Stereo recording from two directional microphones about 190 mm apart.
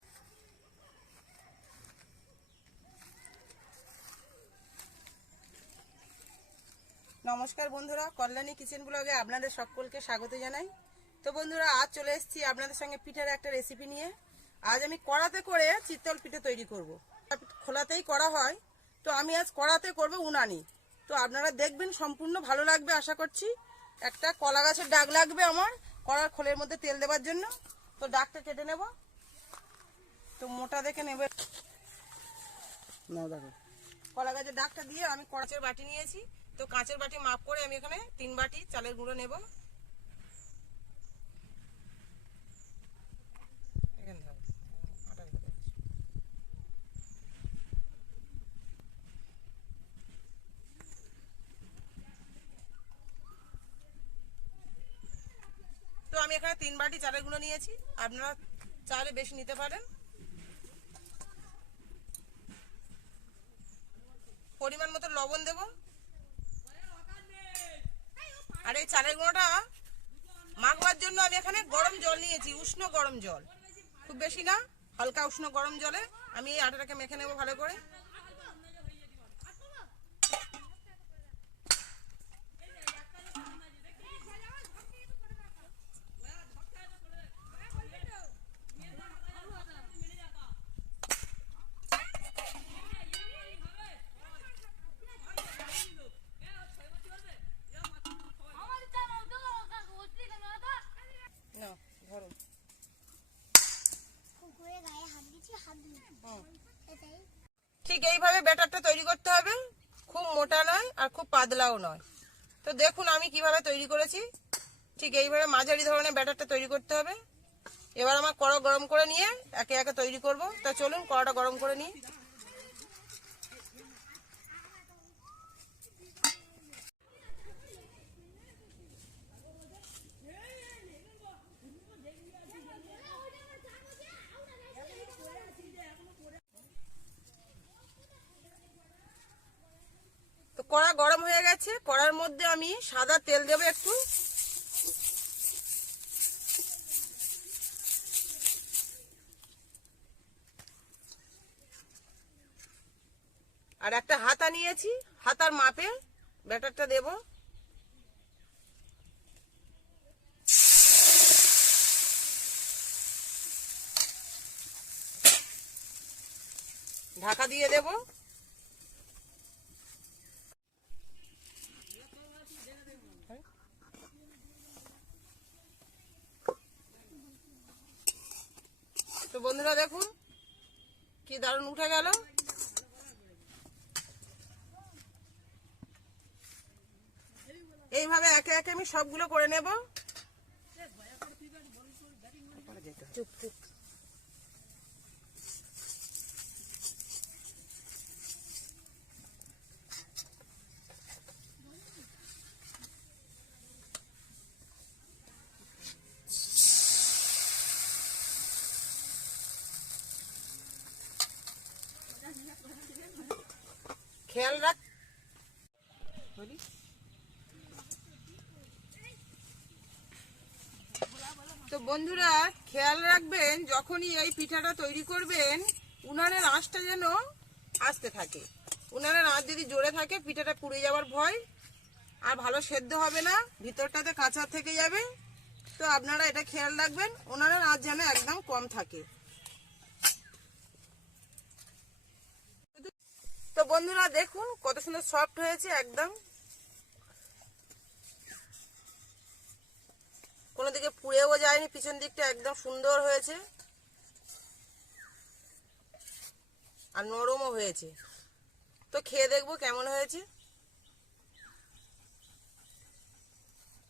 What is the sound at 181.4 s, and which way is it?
Speech, 10° left (ahead or behind).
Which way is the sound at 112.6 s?
5° right (ahead or behind).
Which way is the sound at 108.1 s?
5° right (ahead or behind).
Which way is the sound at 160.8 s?
Centre (ahead or behind).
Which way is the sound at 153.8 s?
5° left (ahead or behind).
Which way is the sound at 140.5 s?
15° left (ahead or behind).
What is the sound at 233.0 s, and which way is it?
Speech, centre (ahead or behind).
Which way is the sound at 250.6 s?
Centre (ahead or behind).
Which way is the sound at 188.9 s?
10° left (ahead or behind).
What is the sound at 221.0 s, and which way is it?
Speech, centre (ahead or behind).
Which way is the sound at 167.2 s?
Centre (ahead or behind).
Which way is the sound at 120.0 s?
Centre (ahead or behind).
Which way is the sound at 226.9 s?
5° left (ahead or behind).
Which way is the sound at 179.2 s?
5° left (ahead or behind).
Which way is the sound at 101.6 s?
40° left (ahead or behind).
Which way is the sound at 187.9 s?
15° left (ahead or behind).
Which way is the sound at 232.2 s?
15° left (ahead or behind).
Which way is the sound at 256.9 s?
Centre (ahead or behind).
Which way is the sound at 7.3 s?
15° left (ahead or behind).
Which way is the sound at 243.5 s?
5° right (ahead or behind).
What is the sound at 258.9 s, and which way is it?
Speech, centre (ahead or behind).